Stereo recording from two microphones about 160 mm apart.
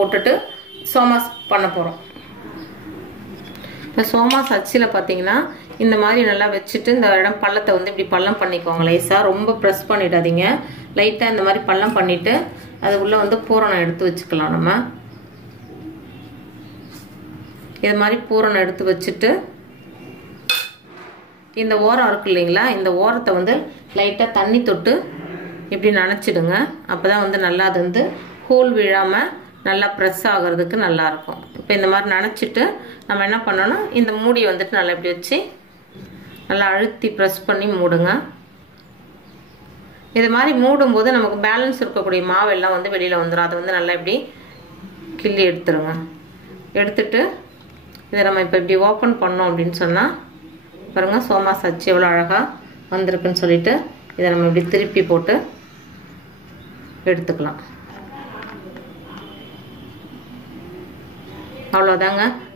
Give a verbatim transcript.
போட்டுட்டு சோமாஸ் பண்ண போறோம். இப்போ சோமாஸ் அச்சில பாத்தீங்கன்னா இந்த மாதிரி நல்லா வச்சுட்டு இந்த இடம் பள்ளத்தை வந்து இப்படி பள்ளம் பண்ணிக்கோங்க. லேசா ரொம்ப பிரஸ் பண்ணிடாதீங்க. லைட்டா இந்த மாதிரி பள்ளம் பண்ணிட்டு அது உள்ள வந்து பூரணம் எடுத்து வச்சுக்கலாம். நம்ம இது மாதிரி பூரணம் எடுத்து வச்சுட்டு இந்த ஓரம் இருக்கு இல்லைங்களா, இந்த ஓரத்தை வந்து லைட்டா தண்ணி தொட்டு இப்படி நனைச்சிடுங்க. அப்பதான் வந்து நல்லா அது வந்து ஹோல் விழாம நல்லா ப்ரெஸ் ஆகிறதுக்கு நல்லா இருக்கும். இப்போ இந்த மாதிரி நனைச்சிட்டு நம்ம என்ன பண்ணணும், இந்த மூடி வந்துட்டு நல்லா இப்படி வச்சு நல்லா அழுத்தி ப்ரெஸ் பண்ணி மூடுங்க. இது மாதிரி மூடும்போது நமக்கு பேலன்ஸ் இருக்கக்கூடிய மாவெல்லாம் வந்து வெளியில் வந்துடும். அதை வந்து நல்லா இப்படி கிள்ளி எடுத்துருங்க. எடுத்துட்டு இதை நம்ம இப்போ இப்படி ஓப்பன் பண்ணோம் அப்படின்னு சொன்னால் பாருங்க சோமாஸ் அச்சு எவ்வளோ அழகாக வந்திருக்குன்னு சொல்லிட்டு இதை நம்ம இப்படி திருப்பி போட்டு எடுத்துக்கலாம். அவ்வளோதாங்க.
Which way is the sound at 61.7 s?
70° right (ahead or behind).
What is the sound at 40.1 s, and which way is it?
Speech, 90° right.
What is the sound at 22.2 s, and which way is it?
A woman's voice, 80° right.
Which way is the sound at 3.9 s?
90° right.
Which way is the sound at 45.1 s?
90° right.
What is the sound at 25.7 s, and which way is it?
A woman's voice, 75° right (ahead or behind).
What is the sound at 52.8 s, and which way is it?
Speech, 55° right (ahead or behind).